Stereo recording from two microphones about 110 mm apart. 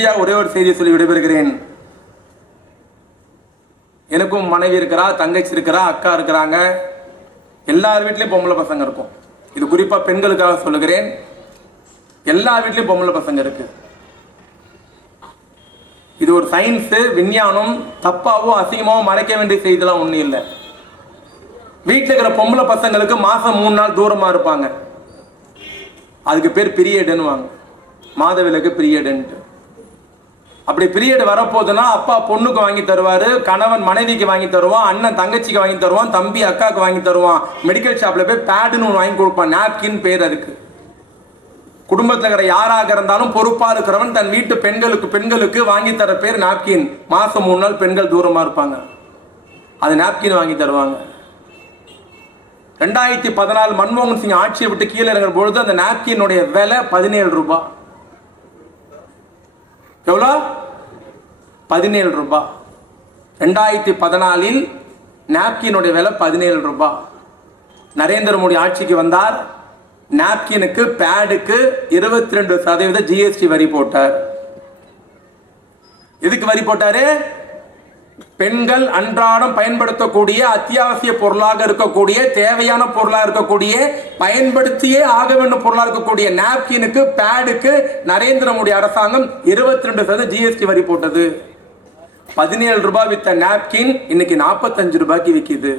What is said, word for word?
ஒரே ஒரு செய்தியை சொல்லி விடைபெறுகிறேன். எனக்கும் மனைவி இருக்கிறா, தங்கச்சி இருக்கிறா, அக்கா இருக்கிறாங்க. எல்லார் வீட்லயும் பொம்பளை பசங்க இருக்கும். இது குறிப்பா பெண்களுக்காக சொல்லுகிறேன். எல்லா வீட்லயும் பொம்பளை பசங்க இருக்கு. இது ஒரு சயின்ஸ், விஞ்ஞானம். தப்பாவோ அசிங்கமாவோ மறைக்க வேண்டிய செய்திலாம் ஒன்றும் இல்லை. வீட்டில் இருக்கிற பொம்பளை பசங்களுக்கு மாசம் மூணு நாள் தூரமா இருப்பாங்க. அதுக்கு பேர் பீரியடுன்னு வாங்க, மாதவிலக்கு பீரியடுன்ட்டு. அப்படி பீரியட் வரப்போகுதுன்னா அப்பா பொண்ணுக்கு வாங்கி தருவாரு, கணவன் மனைவிக்கு வாங்கி தருவான், அண்ணன் தங்கச்சிக்கு வாங்கி தருவான், தம்பி அக்காவுக்கு வாங்கி தருவான். மெடிக்கல் ஷாப்ல போய் பேடுன்னு ஒன்று வாங்கி கொடுப்பான், நாப்கின் பேர் அதுக்கு. குடும்பத்தில் இருக்கிற யாராக இருந்தாலும் பொறுப்பா இருக்கிறவன் தன் வீட்டு பெண்களுக்கு பெண்களுக்கு வாங்கி தர பேர் நாப்கின். மாசம் மூணு நாள் பெண்கள் தூரமா இருப்பாங்க, அது நாப்கின் வாங்கி தருவாங்க. ரெண்டாயிரத்தி பதினாலு மன்மோகன் சிங் ஆட்சியை விட்டு கீழே இறங்குற பொழுது அந்த நாப்கினுடைய விலை பதினேழு ரூபாய். எவ்வளோ? பதினேழு ரூபாய். ரெண்டாயிரத்தி பதினாலில் நாப்கினுடைய விலை பதினேழு ரூபாய். நரேந்திர மோடி ஆட்சிக்கு வந்தார். நாப்கினுக்கு பேடுக்கு இருபத்தி ரெண்டு சதவீத ஜிஎஸ்டி வரி போட்டார். எதுக்கு வரி போட்டாரு? பெண்கள் அன்றாடம் பயன்படுத்தக்கூடிய அத்தியாவசிய பொருளாக இருக்கக்கூடிய, தேவையான பொருளாக இருக்கக்கூடிய, பயன்படுத்தியே ஆக வேண்டும் பொருளாக இருக்கக்கூடிய நாப்கினுக்கு பேடுக்கு நரேந்திர மோடி அரசாங்கம் இருபத்தி ரெண்டு சதவீத ஜிஎஸ்டி வரி போட்டது. பதினேழு ரூபாய் வித்த நாப்கின் இன்னைக்கு நாற்பத்தஞ்சு ரூபாய்க்கு விற்கிது.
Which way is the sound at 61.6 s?
20° right (ahead or behind).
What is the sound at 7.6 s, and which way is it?
Speech, 20° right (ahead or behind).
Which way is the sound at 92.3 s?
20° right (ahead or behind).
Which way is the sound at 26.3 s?
20° right (ahead or behind).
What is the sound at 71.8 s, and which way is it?
A man's voice, 20° right (ahead or behind).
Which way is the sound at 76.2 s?
20° right (ahead or behind).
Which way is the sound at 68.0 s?
20° right (ahead or behind).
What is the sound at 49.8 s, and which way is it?
A man's voice, 20° right (ahead or behind).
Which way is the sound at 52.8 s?
20° right (ahead or behind).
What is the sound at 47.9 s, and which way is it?
A man's voice, 20° right (ahead or behind).